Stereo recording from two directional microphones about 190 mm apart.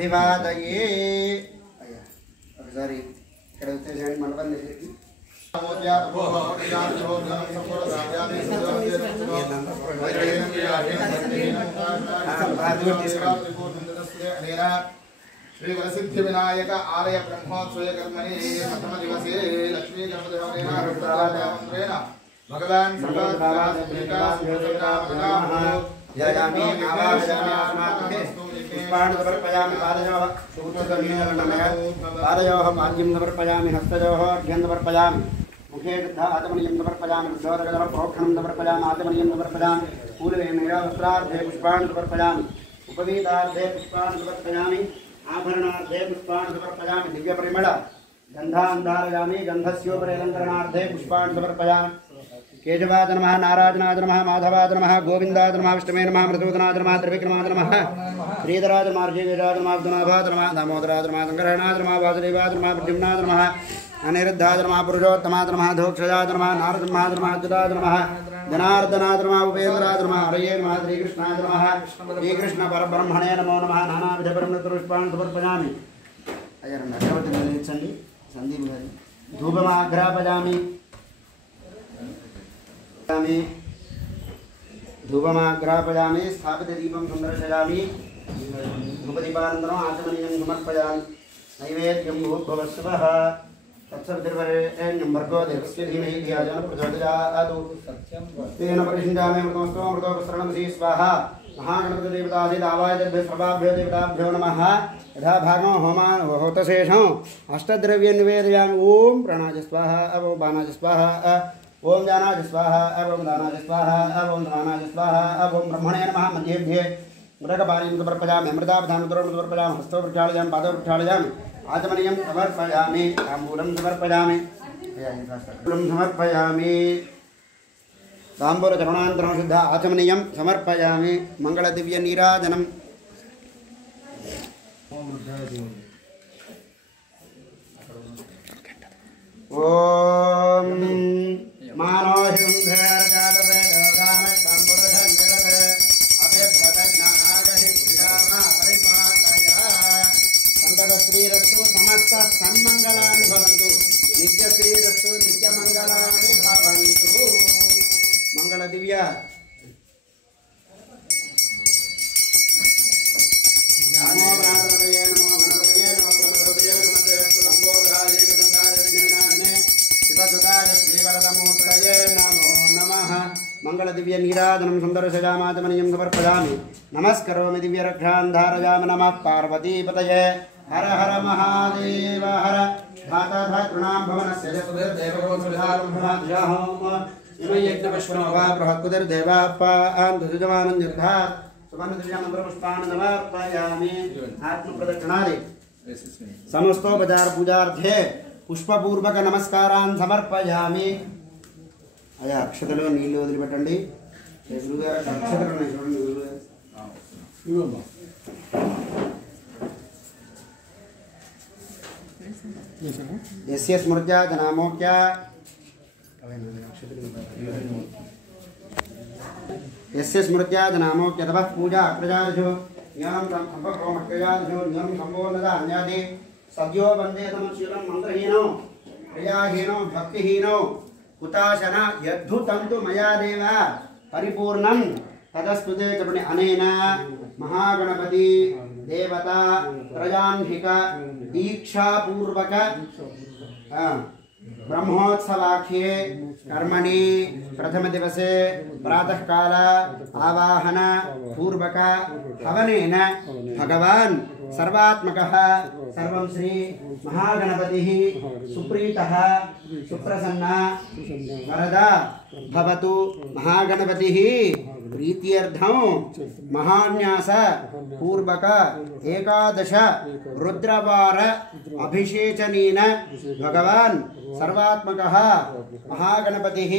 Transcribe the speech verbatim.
అభివాదయే అయ్యా ఒకసారి ఇక్కడ వచ్చేసరికి మండపం దగ్గరికి श्री वरसिद्धि विनायक आलय ब्रह्मोत्सव कर्मणि प्रथम दिवसे लक्ष्मी गणपतिरेण भगवान यामी पुष्पाणि समर्पयामि पादयोः सूत्रसमीलनमय पादयोः माध्यं समर्पयामि हस्तयोः अर्घ्यं समर्पयामि मुखे आचमनीयं समर्पयामि रुद्रोदकजलप्रोक्षणं समर्पयामि आचमनीयं समर्पयामि फूलेन वस्त्रार्धे पुष्पाणि समर्पयामि उपवीतार्धे पुष्पाणि समर्पयामि आभरणार्धे पुष्पाणि समर्पयामि दिव्यपरिमळ गन्धान् धारयामि गन्धस्योपरि अलङ्करणार्धे पुष्पाणि समर्पयामि केशवाय नमः नारायणाय नमः माधवाय नमः गोविन्दाय नमः विष्णवे नमः मृदूदनाय नमः त्रिविक्रमाय नमः श्रीधराय नमः ऋषिकेशाय नमः विष्णुनाभाय नमः दामोदराय नमः शङ्करहणाय नमः वासुदेवाय नमः प्रद्युम्नाय नमः अनिरुद्धाय नमः पुरुषोत्तमाय नमः धोक्षजाय नमः नारसिंहाय नमः अच्युताय नमः जनार्दनाय नमः उपेन्द्राय नमः हरये नमः श्रीकृष्णाय नमः श्रीकृष्णपरब्रह्मणे नमो नमः नानाविधपरिमलपुष्पाणि समर्पयामि अय्या अगरबत्ति వెలిగించండి సందీప్ గారు ధూపమాఘ్రాపయామి धूपमाघ्रापयामि स्थापितदीपं सुन्दरशयामि धूपदीपानन्तरम् आचमनीयं समर्पयामि नैवेद्यं भूर्भुवस्सुवः तत्सवितुर्वरेण्यं भर्गो देवस्य धीमहि धिया च न प्रचोदयात् तेन परिषिञ्चामि मृतमस्तु मृतोपसरणमसि स्वाहा महागणपतिदेवताधिदावायतेभ्यः सर्वाभ्यो देवताभ्यो नमः यथा भागं होमान् होतशेषम् अष्टद्रव्यं निवेदयामि ॐ प्राणाय स्वाहा ओं बाणाय स्वाहा ओम जानाय स्वाहा ओम दानाय स्वाहा ओम दानाय स्वाहा ओम ब्रह्मणे नमः मध्येभ्ये मृगपानीं समर्पयामि अमृतावधानं समर्पयामि हस्तो प्रक्षालयामि पादौ प्रक्षालयामि आचमनीयं समर्पयामि ताम्बूलं समर्पयामि ताम्बूलं समर्पयामि ताम्बूलचरणान्तरं शुद्ध आचमनीयं समर्पयामि मङ्गलदिव्यनीराजनम् ओम मानो श्रीरस्तु समस्त सन्मंगलानि भवन्तु नित्य श्रीरस्तु नित्य मंगलानि भवन्तु मंगल दिव्य मंगल दिव्य नीराजनं सुन्दरशयामाचमनीयं समर्पयामि नमस्करोमि दिव्यरक्षां धारयामि नमः पार्वतीपतये हर हर महादेव हर धाताधातॄणां भवनस्य देवगोत्सुधारम्भमाद्याहो इमयज्ञपश्वनोवा बृहत्कुतिर्देवाप्पान्तुजमानं निर्धात् सुवर्णदिव्यमन्त्रपुष्पाणि समर्पयामि आत्मप्रदक्षिणादि समस्तोपचार पूजार्थे पुष्पपूर्वक नमस्कारान् समर्पयामि అయ్యా అక్షతలో నీళ్ళు వదిలిపెట్టండి గురుగారు అక్షతలు ఉన్నాయి చూడండి గురుగారు యస్య స్మృత్యా జనామోక్య యస్య స్మృత్యా జనామోక్య తపః పూజా అగ్రజాదిషు జ్ఞానం సంపక్రోమక్రజాదిషు జ్ఞానం సంపూర్ణత అన్యాది సద్యో వందే తమశీలం మంత్రహీనో క్రియాహీనో భక్తిహీనో कुताशन यद्धुतंतु मया देव परिपूर्णं तदस्तुते चपणि अनेन महागणपति देवता त्रयान्हिक दीक्षा पूर्वक ब्रह्मोत्सवाख्ये कर्मणि प्रथम दिवसे प्रातः काल आवाहन पूर्वक हवनेन भगवान् सर्वात्मकः सर्वं श्री महागणपतिः सुप्रीतः सुप्रसन्ना वरदा भवतु महागणपतिः प्रीत्यर्थं महान्यास पूर्वक एकादश रुद्रवार अभिषेचनेन भगवान् सर्वात्मकः महागणपतिः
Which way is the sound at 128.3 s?
25° right (ahead or behind).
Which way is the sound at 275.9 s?
40° left (ahead or behind).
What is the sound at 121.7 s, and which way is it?
Speech, 15° right (ahead or behind).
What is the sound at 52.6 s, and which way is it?
Speech, 55° right (ahead or behind).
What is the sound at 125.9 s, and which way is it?
Speech, 10° left (ahead or behind).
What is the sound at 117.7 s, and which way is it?
A man's voice, 40° right (ahead or behind).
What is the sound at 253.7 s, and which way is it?
A man's voice, 60° left (ahead or behind).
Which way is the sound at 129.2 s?
55° right (ahead or behind).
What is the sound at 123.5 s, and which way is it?
Speech, 10° right (ahead or behind).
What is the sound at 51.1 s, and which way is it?
A man's voice, 45° right (ahead or behind).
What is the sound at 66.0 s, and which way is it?
A man's voice, centre (ahead or behind).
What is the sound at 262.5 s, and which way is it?
A man's voice, 55° left (ahead or behind).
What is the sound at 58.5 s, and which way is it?
A man's voice, 40° right (ahead or behind).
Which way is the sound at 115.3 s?
35° right (ahead or behind).